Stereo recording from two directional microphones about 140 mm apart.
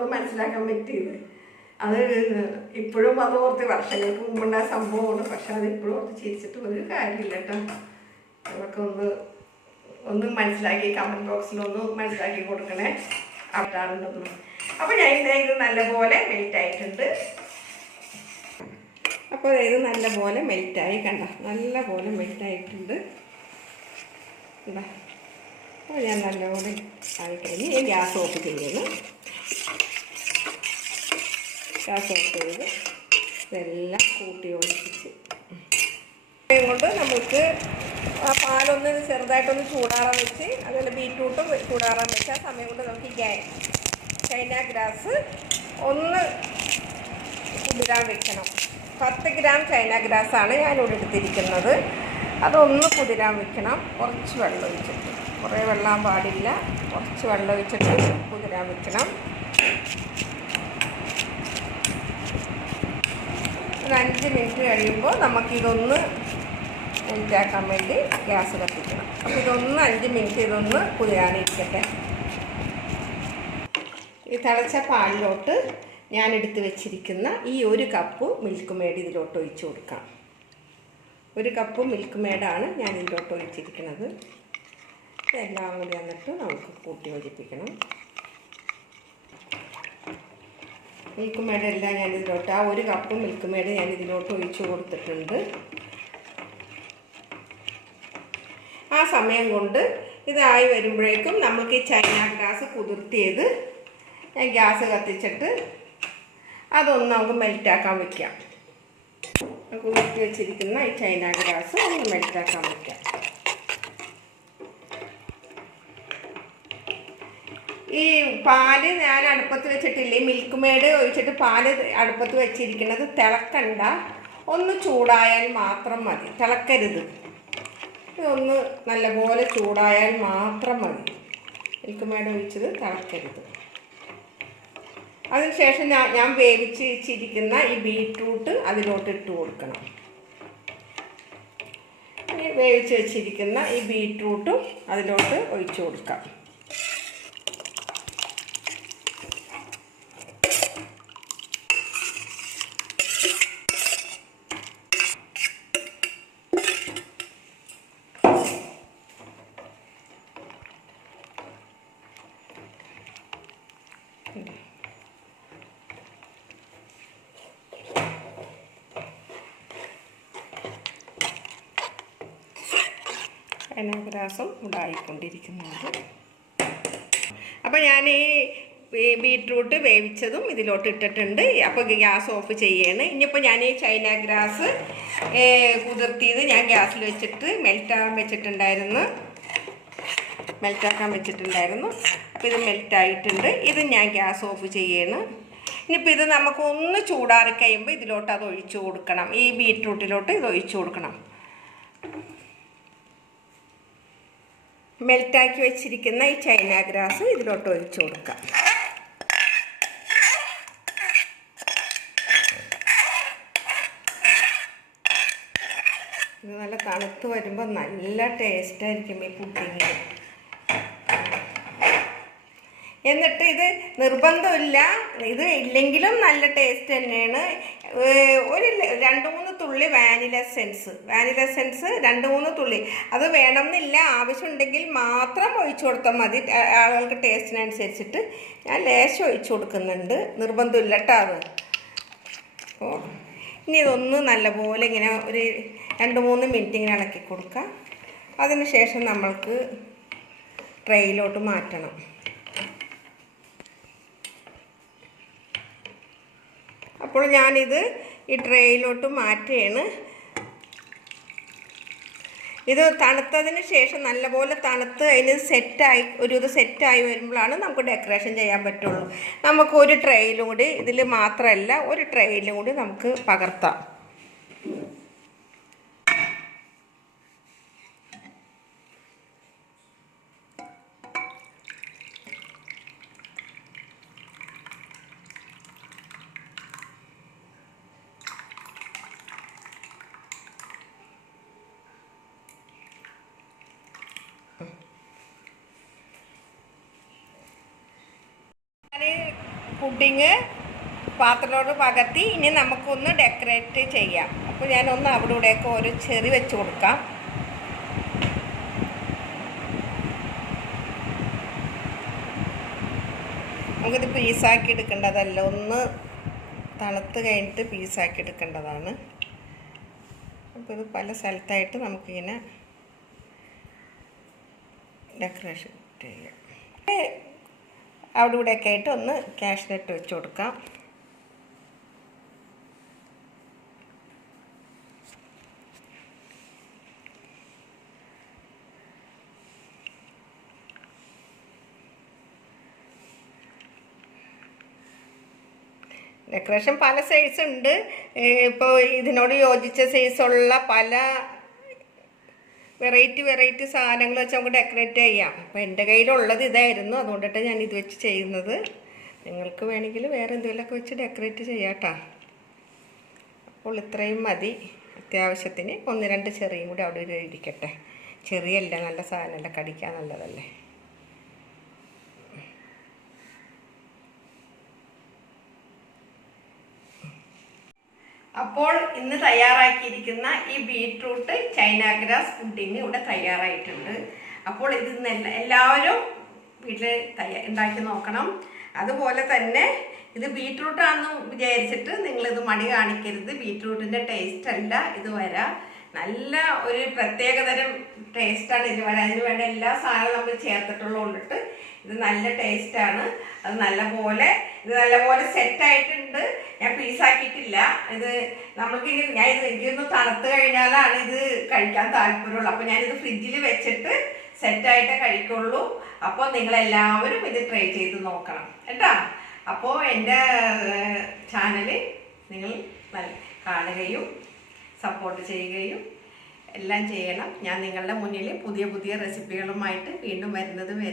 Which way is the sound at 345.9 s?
90° left.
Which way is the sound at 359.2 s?
90° left.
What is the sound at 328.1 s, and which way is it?
A woman's voice, 45° left (ahead or behind).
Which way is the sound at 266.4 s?
55° left (ahead or behind).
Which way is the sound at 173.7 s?
60° left (ahead or behind).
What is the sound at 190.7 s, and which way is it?
Speech, 10° left (ahead or behind).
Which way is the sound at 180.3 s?
55° left (ahead or behind).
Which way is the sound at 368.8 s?
70° left (ahead or behind).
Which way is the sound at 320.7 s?
70° left (ahead or behind).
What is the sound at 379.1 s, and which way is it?
A woman's voice, 5° left (ahead or behind).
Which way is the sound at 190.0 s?
Centre (ahead or behind).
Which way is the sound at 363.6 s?
90° left.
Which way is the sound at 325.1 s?
60° left (ahead or behind).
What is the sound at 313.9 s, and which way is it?
A woman's voice, 80° left.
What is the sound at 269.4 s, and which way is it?
A woman's voice, 40° left (ahead or behind).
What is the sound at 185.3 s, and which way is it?
A woman's voice, 90° left.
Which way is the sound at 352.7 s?
90° left.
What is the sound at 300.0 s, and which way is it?
A woman's voice, 55° left (ahead or behind).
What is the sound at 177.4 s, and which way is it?
Speech, 70° left (ahead or behind).